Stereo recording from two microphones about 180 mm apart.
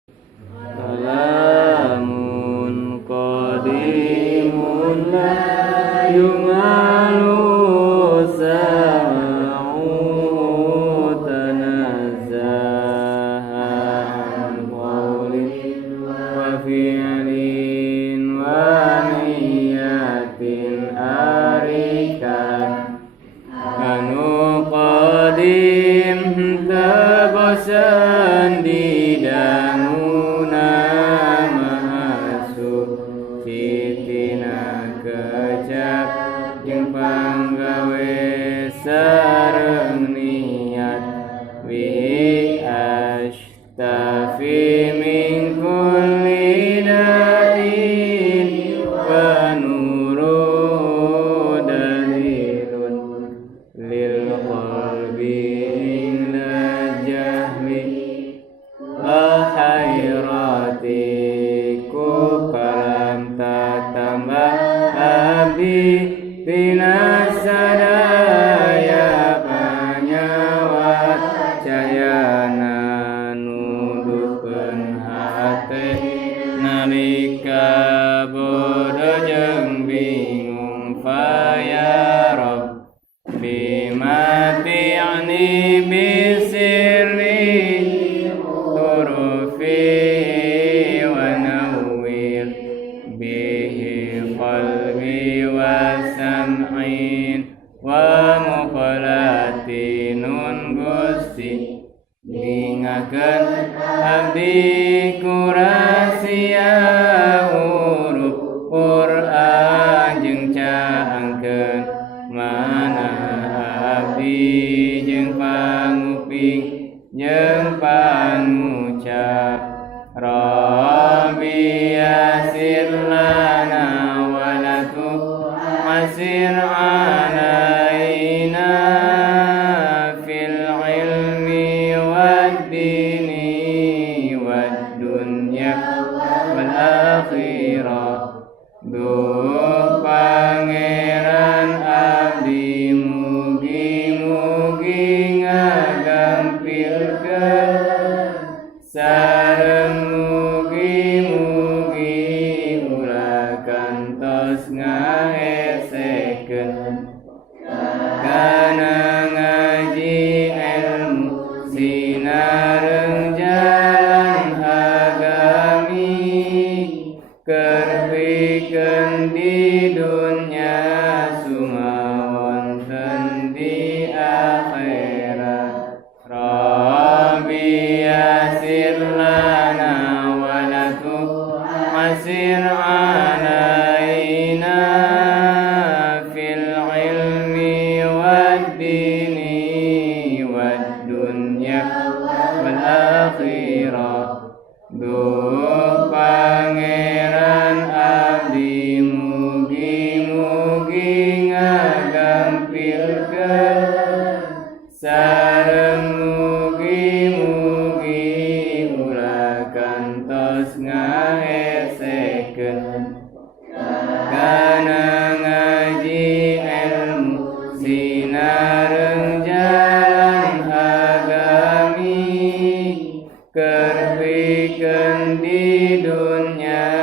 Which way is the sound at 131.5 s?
Centre (ahead or behind).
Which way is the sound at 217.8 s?
Centre (ahead or behind).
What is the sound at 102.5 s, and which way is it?
Mantra, centre (ahead or behind).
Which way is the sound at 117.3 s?
Centre (ahead or behind).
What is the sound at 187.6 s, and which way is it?
Mantra, centre (ahead or behind).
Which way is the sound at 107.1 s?
Centre (ahead or behind).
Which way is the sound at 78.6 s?
Centre (ahead or behind).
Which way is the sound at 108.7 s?
Centre (ahead or behind).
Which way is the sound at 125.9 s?
Centre (ahead or behind).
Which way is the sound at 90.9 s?
Centre (ahead or behind).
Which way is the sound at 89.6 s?
Centre (ahead or behind).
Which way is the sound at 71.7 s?
Centre (ahead or behind).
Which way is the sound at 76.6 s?
5° right (ahead or behind).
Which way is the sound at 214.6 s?
Centre (ahead or behind).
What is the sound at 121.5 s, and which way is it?
Mantra, centre (ahead or behind).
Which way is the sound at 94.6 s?
Centre (ahead or behind).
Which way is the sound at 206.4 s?
Centre (ahead or behind).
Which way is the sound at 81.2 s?
Centre (ahead or behind).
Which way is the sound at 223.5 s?
5° right (ahead or behind).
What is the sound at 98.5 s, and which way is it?
Mantra, centre (ahead or behind).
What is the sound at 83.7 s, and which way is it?
Mantra, centre (ahead or behind).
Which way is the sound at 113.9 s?
Centre (ahead or behind).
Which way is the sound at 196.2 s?
Centre (ahead or behind).